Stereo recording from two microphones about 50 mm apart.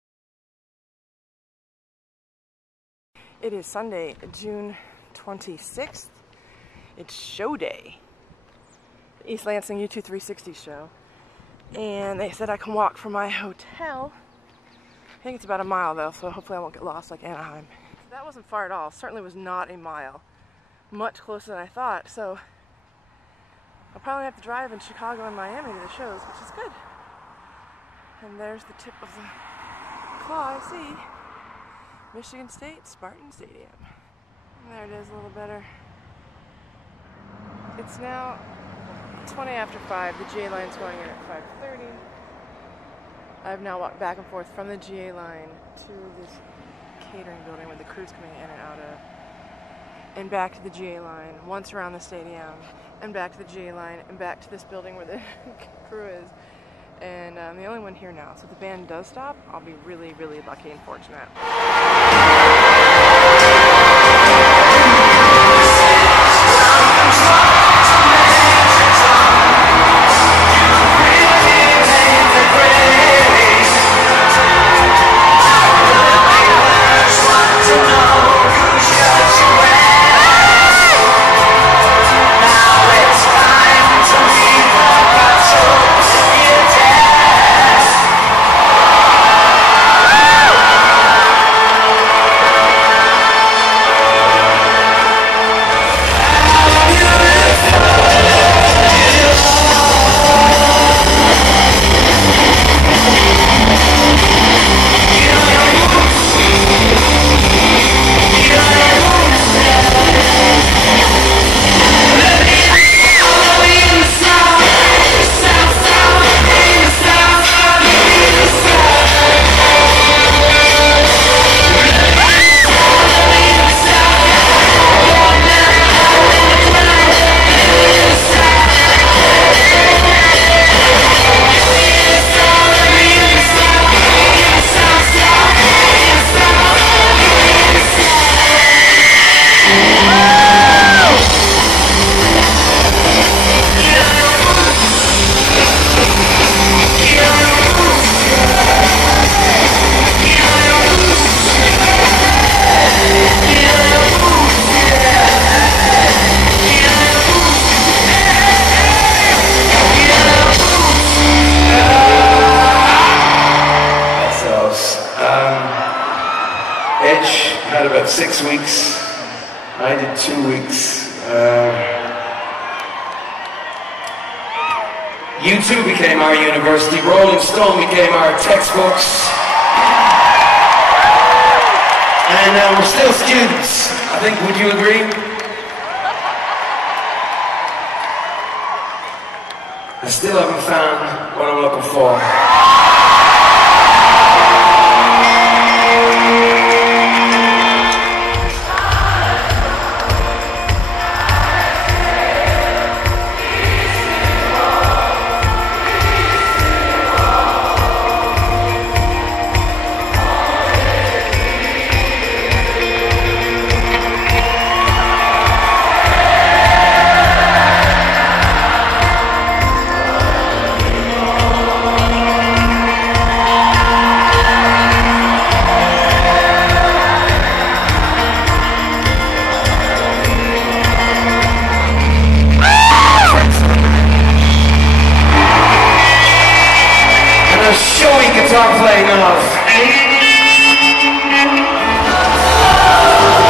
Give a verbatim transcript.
It is Sunday, June twenty-sixth. It's show day. The East Lansing U two three sixty show. And they said I can walk from my hotel. I think it's about a mile though, so hopefully I won't get lost like Anaheim. That wasn't far at all. Certainly was not a mile. Much closer than I thought. So I'll probably have to drive in Chicago and Miami to the shows, which is good. And there's the tip of the claw I see. Michigan State, Spartan Stadium. And there it is, a little better. It's now twenty after five. The G A line's going in at five thirty. I've now walked back and forth from the G A line to this catering building where the crew's coming in and out of, and back to the G A line, once around the stadium, and back to the G A line, and back to this building where the crew is. And I'm the only one here now, so if the band does stop, I'll be really, really lucky and fortunate. Had about six weeks. I did two weeks. Uh, U two became our university. Rolling Stone became our textbooks. And uh, we're still students. I think, would you agree? I still haven't found what I'm looking for. Showy guitar playing off.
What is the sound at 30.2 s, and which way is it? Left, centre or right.
Speech, right.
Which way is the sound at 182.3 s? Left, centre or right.
Centre.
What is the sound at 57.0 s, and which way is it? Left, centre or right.
Speech, centre.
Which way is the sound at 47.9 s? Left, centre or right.
Centre.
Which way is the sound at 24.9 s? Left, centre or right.
Right.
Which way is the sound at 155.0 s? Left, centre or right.
Centre.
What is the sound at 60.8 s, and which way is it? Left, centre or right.
Speech, centre.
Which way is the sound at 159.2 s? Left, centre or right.
Centre.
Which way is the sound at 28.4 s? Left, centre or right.
Centre.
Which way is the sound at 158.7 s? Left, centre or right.
Centre.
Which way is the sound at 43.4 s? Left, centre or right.
Centre.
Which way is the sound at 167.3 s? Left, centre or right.
Centre.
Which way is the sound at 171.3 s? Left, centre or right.
Centre.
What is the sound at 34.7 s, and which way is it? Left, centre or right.
Speech, centre.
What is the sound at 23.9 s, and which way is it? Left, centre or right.
Speech, centre.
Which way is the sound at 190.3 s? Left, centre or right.
Centre.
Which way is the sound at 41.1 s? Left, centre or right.
Right.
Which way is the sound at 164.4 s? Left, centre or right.
Centre.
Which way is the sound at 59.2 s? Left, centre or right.
Right.